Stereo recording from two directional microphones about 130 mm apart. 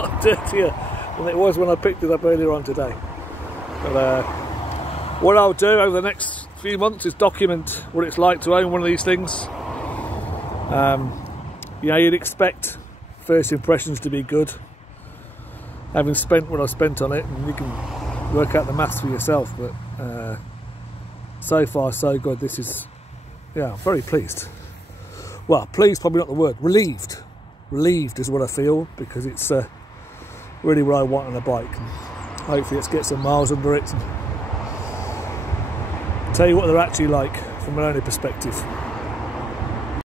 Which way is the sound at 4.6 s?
50° left (ahead or behind).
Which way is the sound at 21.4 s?
15° left (ahead or behind).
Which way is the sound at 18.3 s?
15° left (ahead or behind).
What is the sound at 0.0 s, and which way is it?
Speech, 15° left (ahead or behind).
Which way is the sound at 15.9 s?
15° left (ahead or behind).